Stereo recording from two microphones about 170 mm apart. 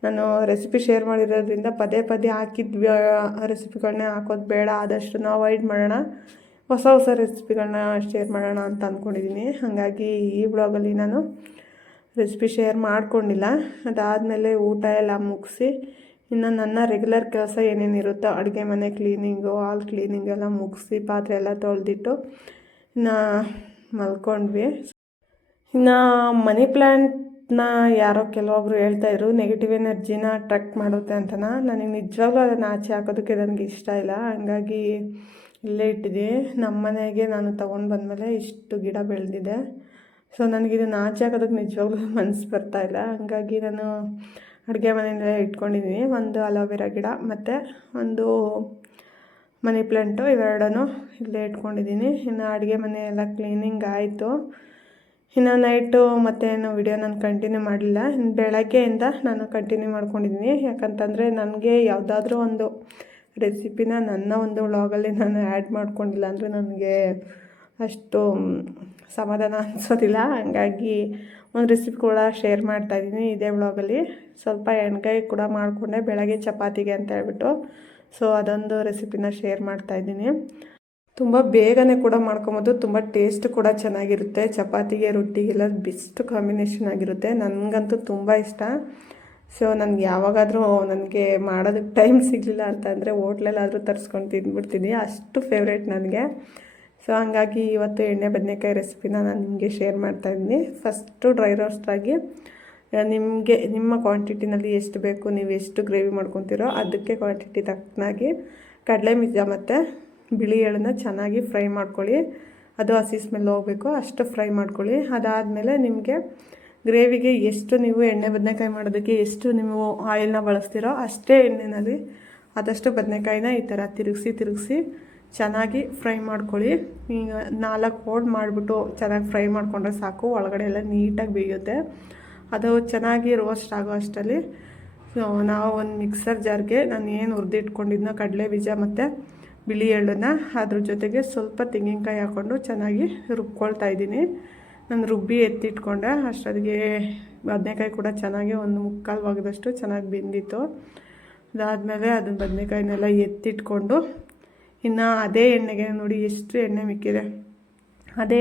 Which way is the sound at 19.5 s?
10° left (ahead or behind).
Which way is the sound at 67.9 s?
10° left (ahead or behind).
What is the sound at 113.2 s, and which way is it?
A woman's voice, 10° left (ahead or behind).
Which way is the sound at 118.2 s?
30° left (ahead or behind).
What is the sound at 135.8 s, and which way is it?
A woman's voice, 10° left (ahead or behind).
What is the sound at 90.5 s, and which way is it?
A woman's voice, 15° left (ahead or behind).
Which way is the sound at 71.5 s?
Centre (ahead or behind).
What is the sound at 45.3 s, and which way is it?
A woman's voice, 5° left (ahead or behind).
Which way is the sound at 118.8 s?
10° left (ahead or behind).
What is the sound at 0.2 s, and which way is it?
A woman's voice, 15° left (ahead or behind).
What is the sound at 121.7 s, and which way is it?
A woman's voice, 15° left (ahead or behind).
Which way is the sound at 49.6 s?
10° left (ahead or behind).